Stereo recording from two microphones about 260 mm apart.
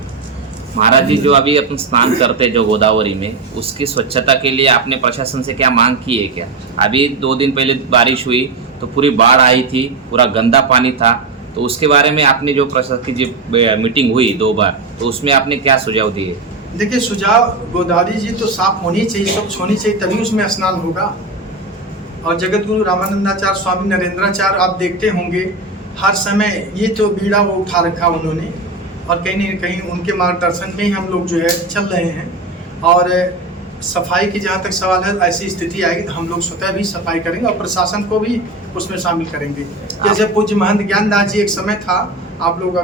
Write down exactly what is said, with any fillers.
महाराज जी, जो अभी अपन स्नान करते हैं जो गोदावरी में, उसकी स्वच्छता के लिए आपने प्रशासन से क्या मांग की है क्या? अभी दो दिन पहले बारिश हुई तो पूरी बाढ़ आई थी, पूरा गंदा पानी था, तो उसके बारे में आपने जो प्रशासन की जो मीटिंग हुई दो बार, तो उसमें आपने क्या सुझाव दिए? देखिए, सुझाव गोदावरी जी तो साफ होनी चाहिए, स्वच्छ होनी चाहिए, तभी उसमें स्नान होगा। और जगत गुरु रामानंदाचार्य स्वामी नरेंद्राचार्य आप देखते होंगे हर समय ये तो बीड़ा वो उठा रखा उन्होंने, और कहीं न कहीं उनके मार्गदर्शन में ही हम लोग जो है चल रहे हैं। और सफाई की जहाँ तक सवाल है, ऐसी स्थिति आएगी तो हम लोग स्वतः भी सफाई करेंगे और प्रशासन को भी उसमें शामिल करेंगे। जैसे पूज्य महंत ज्ञानदास जी एक समय था, आप लोग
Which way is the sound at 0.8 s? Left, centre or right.
Right.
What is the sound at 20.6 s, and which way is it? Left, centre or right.
A man's voice, centre.